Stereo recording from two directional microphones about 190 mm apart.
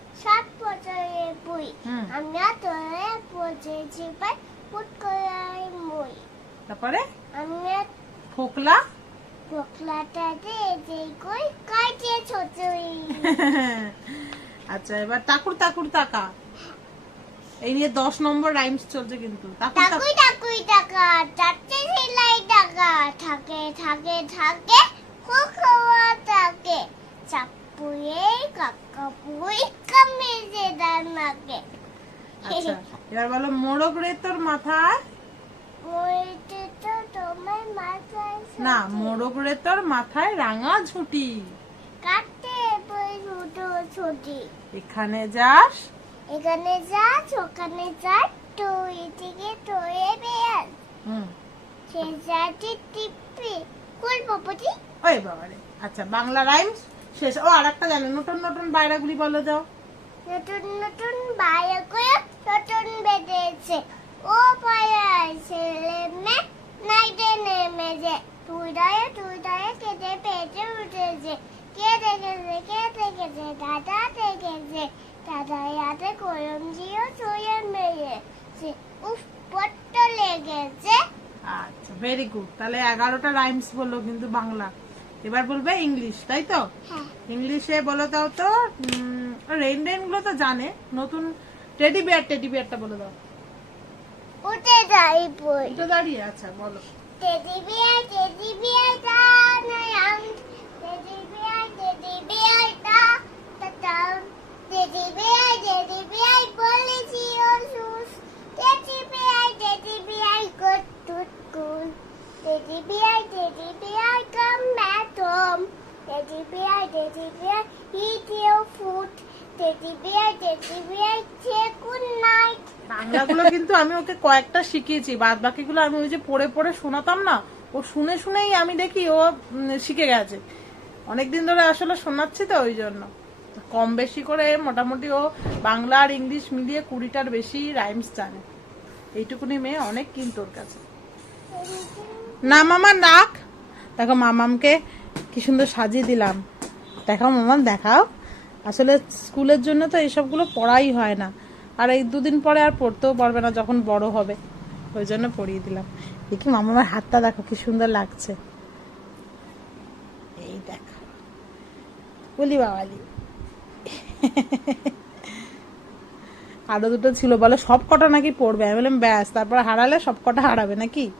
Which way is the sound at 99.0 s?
10° left (ahead or behind).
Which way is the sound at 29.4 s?
Centre (ahead or behind).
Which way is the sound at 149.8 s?
Centre (ahead or behind).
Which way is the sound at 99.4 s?
Centre (ahead or behind).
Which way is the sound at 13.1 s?
10° right (ahead or behind).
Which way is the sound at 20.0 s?
5° left (ahead or behind).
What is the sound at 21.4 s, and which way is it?
Child singing, centre (ahead or behind).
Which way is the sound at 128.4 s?
10° left (ahead or behind).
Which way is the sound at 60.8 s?
5° left (ahead or behind).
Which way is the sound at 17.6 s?
10° right (ahead or behind).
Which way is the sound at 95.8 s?
20° right (ahead or behind).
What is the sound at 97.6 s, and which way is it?
Child singing, 20° left (ahead or behind).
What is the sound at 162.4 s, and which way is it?
A woman's voice, 5° left (ahead or behind).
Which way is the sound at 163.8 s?
5° left (ahead or behind).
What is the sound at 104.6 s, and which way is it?
A child's voice, 10° left (ahead or behind).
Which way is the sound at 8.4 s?
10° right (ahead or behind).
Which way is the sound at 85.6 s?
10° right (ahead or behind).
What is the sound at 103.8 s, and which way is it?
Child singing, 5° left (ahead or behind).